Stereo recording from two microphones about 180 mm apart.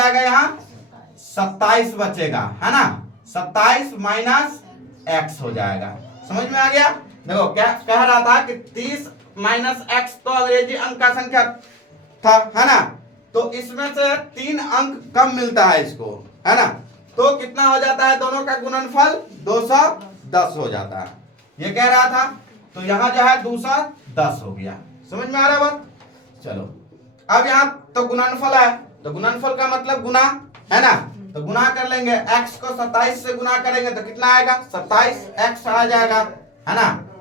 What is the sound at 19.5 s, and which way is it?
Speech, 20° left (ahead or behind).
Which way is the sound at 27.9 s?
20° left (ahead or behind).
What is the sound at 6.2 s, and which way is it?
A woman's voice, 20° left (ahead or behind).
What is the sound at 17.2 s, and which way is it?
Speech, 15° left (ahead or behind).